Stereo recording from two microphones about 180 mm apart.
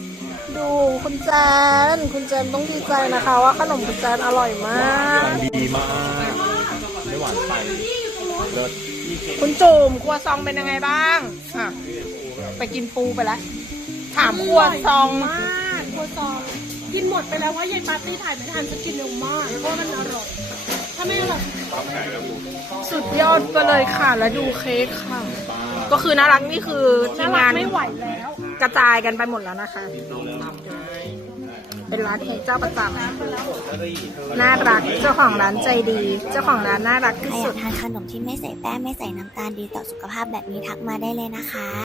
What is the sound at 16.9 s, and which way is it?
Speech, 20° right (ahead or behind).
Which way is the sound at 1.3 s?
20° right (ahead or behind).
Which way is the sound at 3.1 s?
10° right (ahead or behind).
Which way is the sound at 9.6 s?
10° right (ahead or behind).